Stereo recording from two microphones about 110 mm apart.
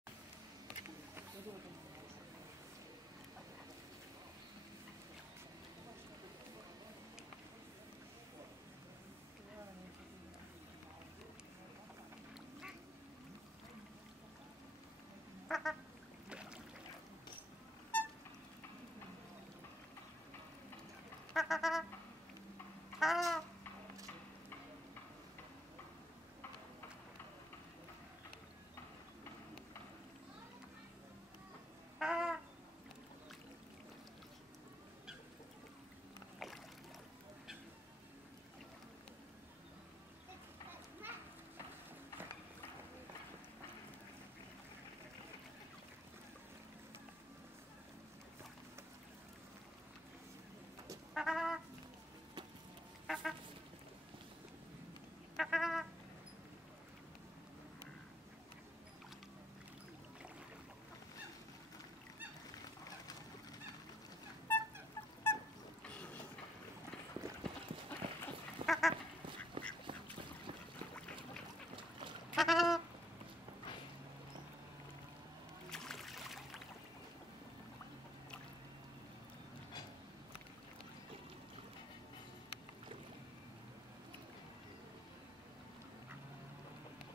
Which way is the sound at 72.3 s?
Centre (ahead or behind).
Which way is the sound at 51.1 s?
5° right (ahead or behind).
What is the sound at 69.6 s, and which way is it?
Duck, 50° right (ahead or behind).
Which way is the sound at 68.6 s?
Centre (ahead or behind).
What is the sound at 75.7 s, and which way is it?
Boat, 5° left (ahead or behind).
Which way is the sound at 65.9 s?
10° left (ahead or behind).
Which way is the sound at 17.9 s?
15° left (ahead or behind).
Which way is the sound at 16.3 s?
10° right (ahead or behind).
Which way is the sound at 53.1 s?
5° right (ahead or behind).